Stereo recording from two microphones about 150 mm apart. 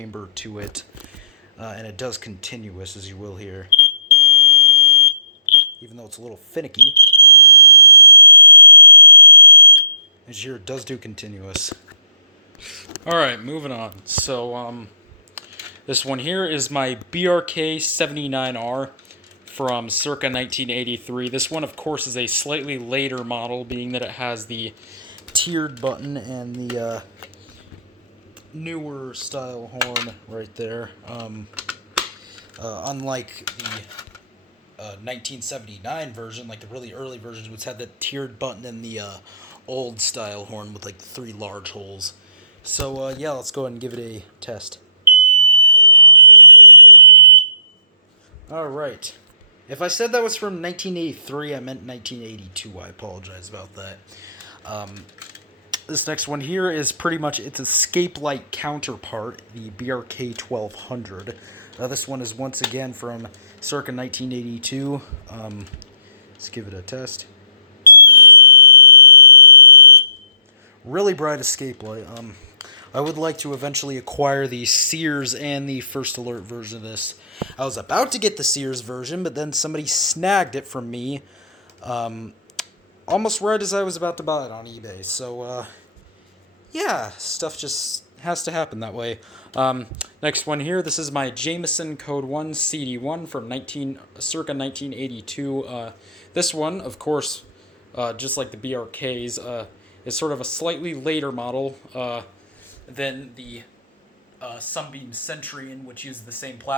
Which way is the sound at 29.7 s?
25° right (ahead or behind).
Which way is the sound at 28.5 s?
Centre (ahead or behind).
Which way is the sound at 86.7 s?
Centre (ahead or behind).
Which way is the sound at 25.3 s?
35° right (ahead or behind).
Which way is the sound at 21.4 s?
15° right (ahead or behind).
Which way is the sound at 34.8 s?
Centre (ahead or behind).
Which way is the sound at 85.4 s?
15° right (ahead or behind).